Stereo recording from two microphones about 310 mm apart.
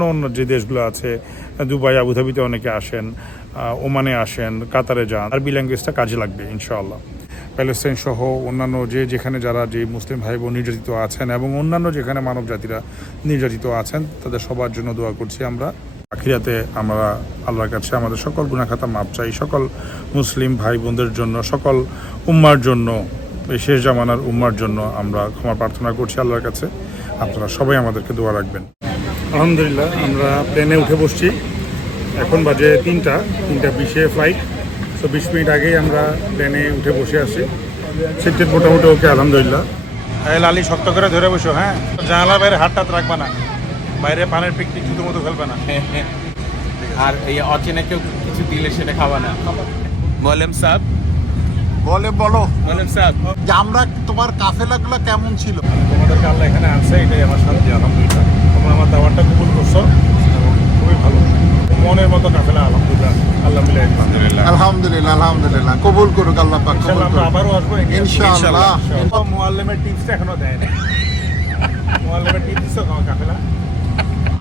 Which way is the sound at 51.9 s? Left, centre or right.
Centre.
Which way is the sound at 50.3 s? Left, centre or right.
Right.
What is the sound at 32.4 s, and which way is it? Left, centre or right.
A man's voice, centre.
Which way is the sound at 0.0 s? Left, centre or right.
Centre.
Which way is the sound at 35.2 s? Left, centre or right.
Centre.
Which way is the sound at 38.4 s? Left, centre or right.
Centre.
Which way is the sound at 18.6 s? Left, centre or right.
Centre.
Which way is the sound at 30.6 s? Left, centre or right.
Centre.